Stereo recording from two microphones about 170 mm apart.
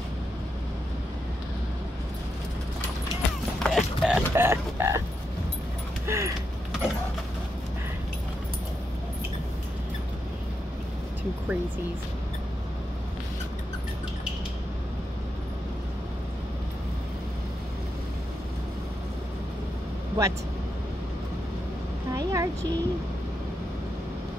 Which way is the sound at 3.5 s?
5° left (ahead or behind).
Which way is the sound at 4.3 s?
15° right (ahead or behind).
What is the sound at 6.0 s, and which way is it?
Speech, 15° right (ahead or behind).